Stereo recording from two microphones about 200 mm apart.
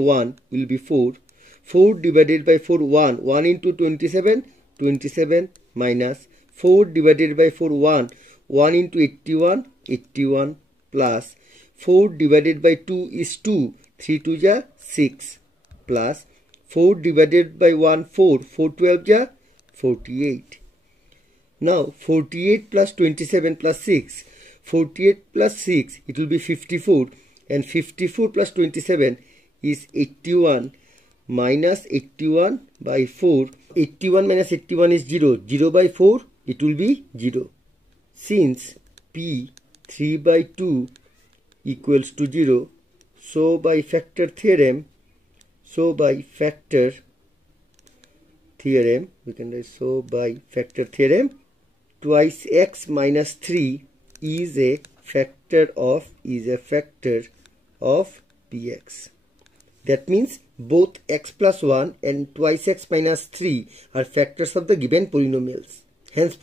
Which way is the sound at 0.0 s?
40° right (ahead or behind).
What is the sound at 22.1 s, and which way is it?
Speech, 40° right (ahead or behind).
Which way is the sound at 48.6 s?
40° right (ahead or behind).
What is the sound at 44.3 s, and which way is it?
Speech, 40° right (ahead or behind).